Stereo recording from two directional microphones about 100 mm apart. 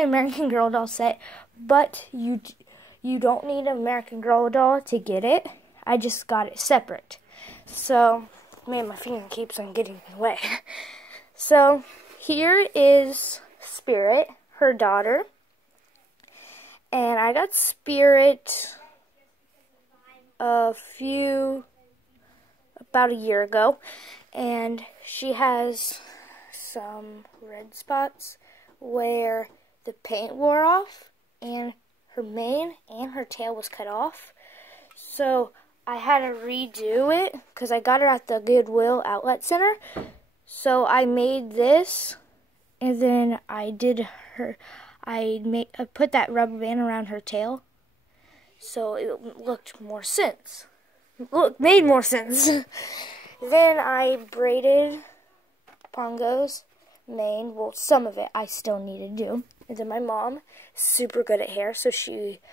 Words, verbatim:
American Girl doll set, but you you don't need an American Girl doll to get it. I just got it separate. So, man, my finger keeps on getting in the way. So, here is Spirit, her daughter. And I got Spirit a few, about a year ago. And she has some red spots where the paint wore off. And her mane and her tail was cut off. So, I had to redo it because I got her at the Goodwill Outlet Center. So I made this, and then I did her. I made I put that rubber band around her tail, so it looked more sense. Look, made more sense. Then I braided Pongo's mane. Well, some of it I still need to do. And then my mom, super good at hair, so she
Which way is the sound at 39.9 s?
15° left (ahead or behind).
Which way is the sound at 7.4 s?
15° left (ahead or behind).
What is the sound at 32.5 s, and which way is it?
A woman's voice, 20° left (ahead or behind).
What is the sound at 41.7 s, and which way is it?
A woman's voice, 10° left (ahead or behind).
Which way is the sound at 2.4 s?
30° left (ahead or behind).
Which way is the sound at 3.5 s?
45° left (ahead or behind).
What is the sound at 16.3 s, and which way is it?
Speech, 25° left (ahead or behind).